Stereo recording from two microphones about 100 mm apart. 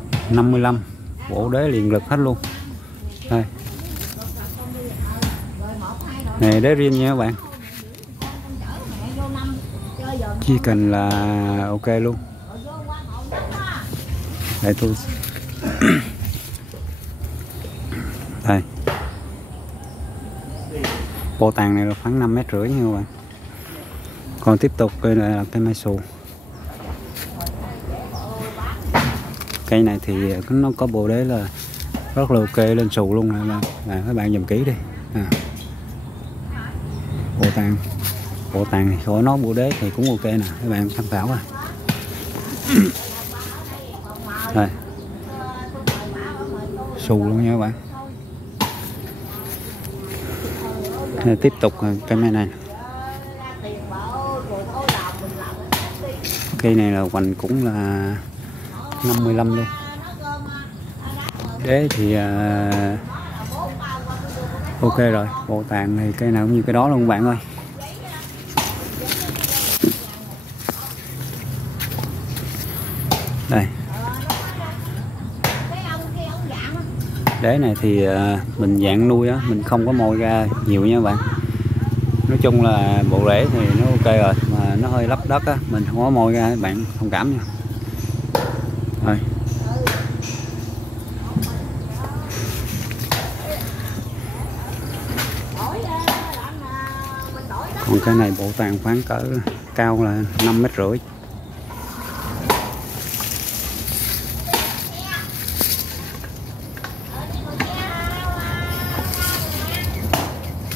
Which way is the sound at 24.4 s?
Centre (ahead or behind).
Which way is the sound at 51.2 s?
10° right (ahead or behind).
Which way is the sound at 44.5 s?
10° right (ahead or behind).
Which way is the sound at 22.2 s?
25° left (ahead or behind).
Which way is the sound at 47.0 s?
Centre (ahead or behind).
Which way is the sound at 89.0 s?
15° left (ahead or behind).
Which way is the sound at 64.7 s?
10° left (ahead or behind).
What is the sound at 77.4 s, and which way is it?
Speech, centre (ahead or behind).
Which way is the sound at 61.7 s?
Centre (ahead or behind).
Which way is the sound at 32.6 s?
5° left (ahead or behind).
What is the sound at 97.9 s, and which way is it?
Speech, 10° left (ahead or behind).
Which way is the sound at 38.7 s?
15° left (ahead or behind).